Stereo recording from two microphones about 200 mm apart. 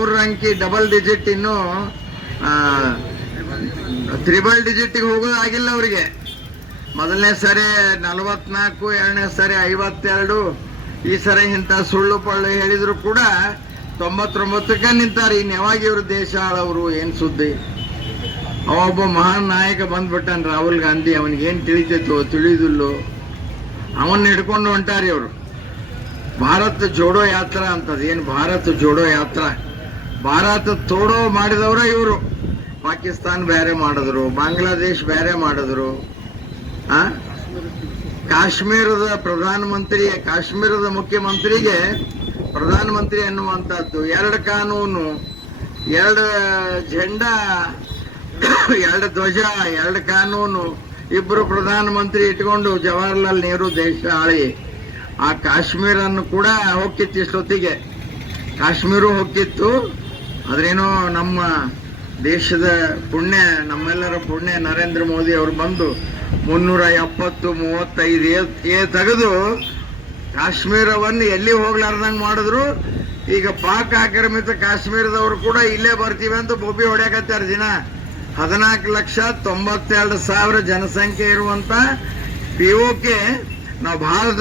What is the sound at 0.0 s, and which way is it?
A man's voice, 15° right (ahead or behind).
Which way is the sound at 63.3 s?
15° right (ahead or behind).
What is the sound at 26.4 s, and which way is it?
A man's voice, 15° right (ahead or behind).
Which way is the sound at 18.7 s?
15° right (ahead or behind).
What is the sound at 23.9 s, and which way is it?
A man's voice, 15° right (ahead or behind).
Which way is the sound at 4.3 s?
15° right (ahead or behind).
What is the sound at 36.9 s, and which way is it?
A man's voice, 15° right (ahead or behind).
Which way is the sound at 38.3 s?
15° right (ahead or behind).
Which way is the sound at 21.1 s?
20° right (ahead or behind).